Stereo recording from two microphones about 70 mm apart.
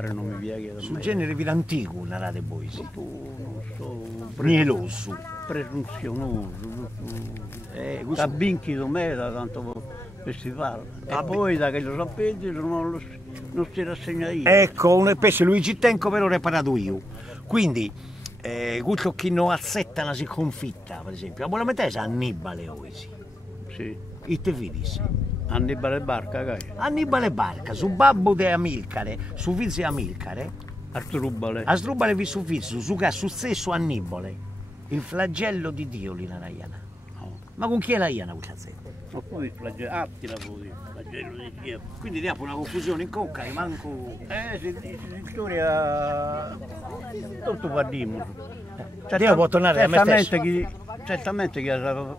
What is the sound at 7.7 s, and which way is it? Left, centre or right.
Speech, centre.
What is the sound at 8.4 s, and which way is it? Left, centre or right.
Speech, centre.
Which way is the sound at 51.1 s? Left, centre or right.
Centre.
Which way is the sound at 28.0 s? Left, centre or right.
Centre.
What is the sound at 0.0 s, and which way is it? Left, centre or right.
Speech, left.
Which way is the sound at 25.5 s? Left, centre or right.
Centre.